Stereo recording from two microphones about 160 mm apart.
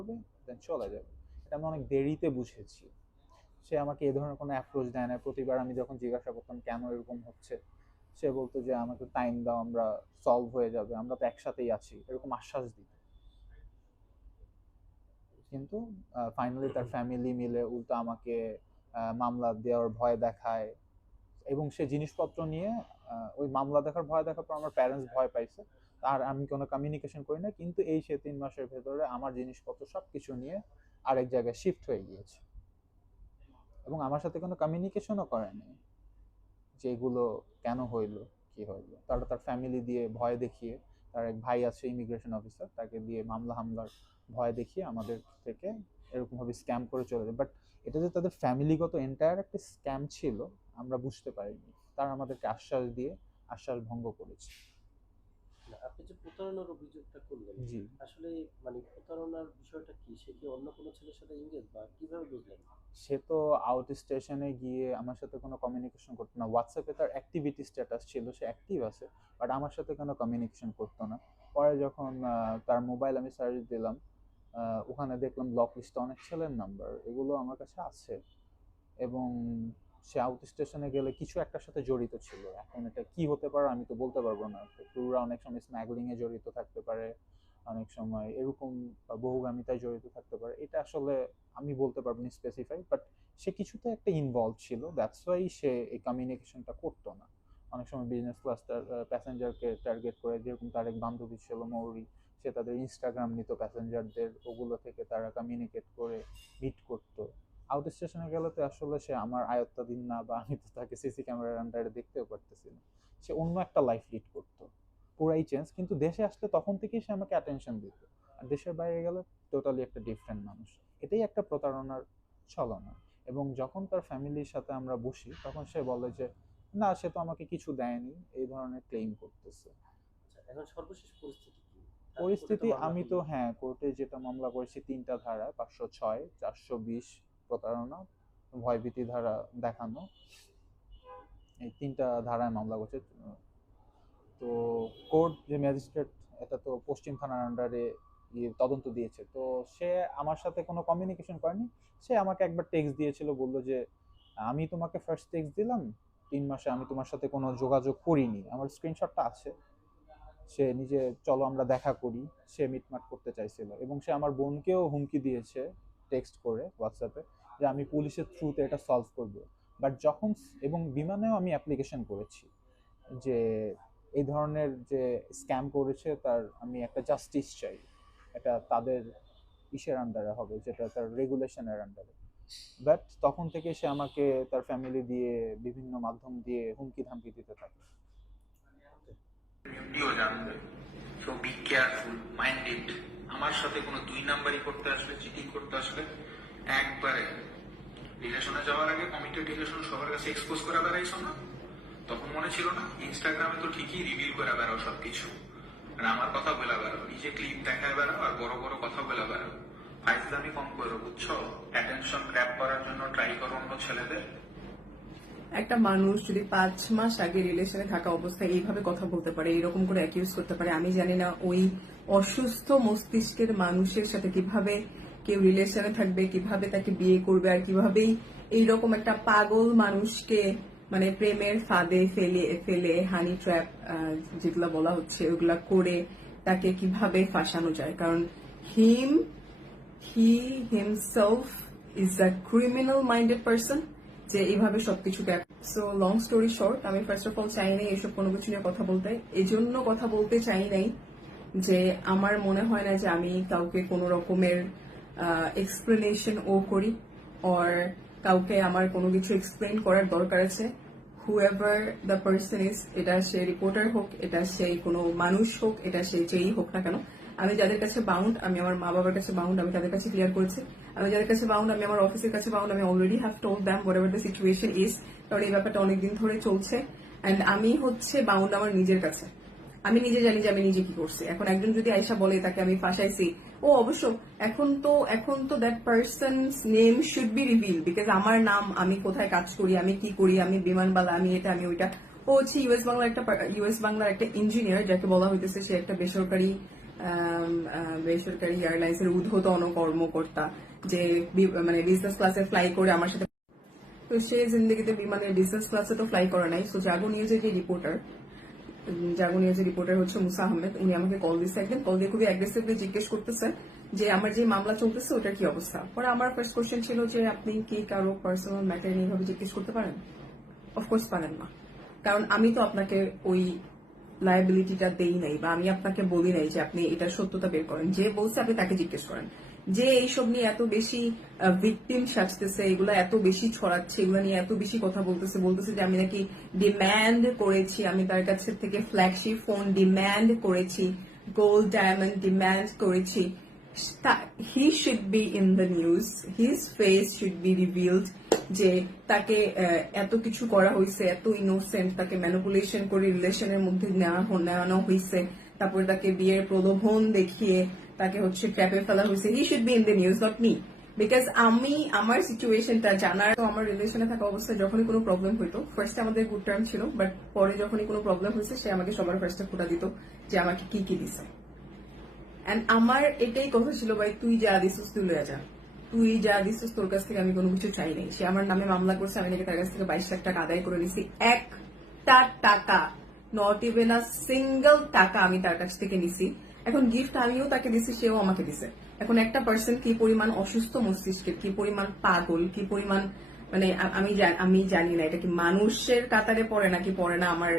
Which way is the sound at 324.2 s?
15° right (ahead or behind).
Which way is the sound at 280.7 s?
10° right (ahead or behind).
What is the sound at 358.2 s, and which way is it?
A woman's voice, 15° right (ahead or behind).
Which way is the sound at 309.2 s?
20° right (ahead or behind).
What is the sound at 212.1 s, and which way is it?
A man's voice, centre (ahead or behind).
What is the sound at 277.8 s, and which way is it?
Speech, 15° right (ahead or behind).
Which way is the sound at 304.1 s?
15° right (ahead or behind).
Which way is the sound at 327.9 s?
10° right (ahead or behind).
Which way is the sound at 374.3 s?
15° right (ahead or behind).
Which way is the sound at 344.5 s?
10° right (ahead or behind).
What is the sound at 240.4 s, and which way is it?
Speech, 15° right (ahead or behind).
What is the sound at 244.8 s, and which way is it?
A woman's voice, 10° right (ahead or behind).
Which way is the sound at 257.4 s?
15° right (ahead or behind).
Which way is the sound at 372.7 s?
10° right (ahead or behind).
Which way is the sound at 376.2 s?
15° right (ahead or behind).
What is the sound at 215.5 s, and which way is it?
A woman's voice, 15° right (ahead or behind).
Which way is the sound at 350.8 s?
15° right (ahead or behind).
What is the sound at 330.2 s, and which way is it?
Speech, 10° right (ahead or behind).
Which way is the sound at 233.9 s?
10° right (ahead or behind).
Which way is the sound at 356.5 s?
20° right (ahead or behind).